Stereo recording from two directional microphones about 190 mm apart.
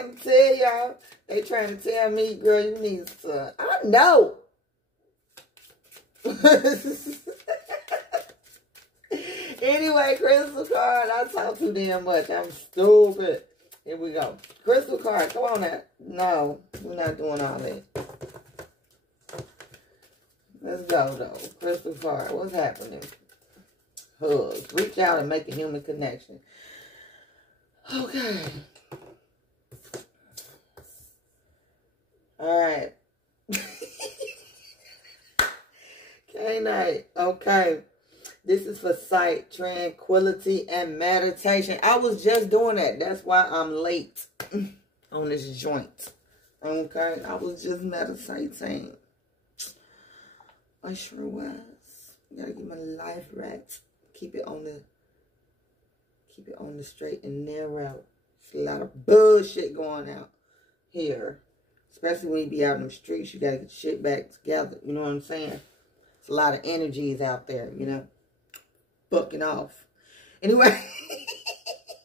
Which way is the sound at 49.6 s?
35° left (ahead or behind).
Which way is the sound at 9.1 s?
25° left (ahead or behind).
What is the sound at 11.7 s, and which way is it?
Speech, 25° left (ahead or behind).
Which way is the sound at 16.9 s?
35° left (ahead or behind).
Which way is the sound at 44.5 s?
55° left (ahead or behind).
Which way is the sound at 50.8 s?
35° left (ahead or behind).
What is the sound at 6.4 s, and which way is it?
Music, 25° left (ahead or behind).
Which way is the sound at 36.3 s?
25° left (ahead or behind).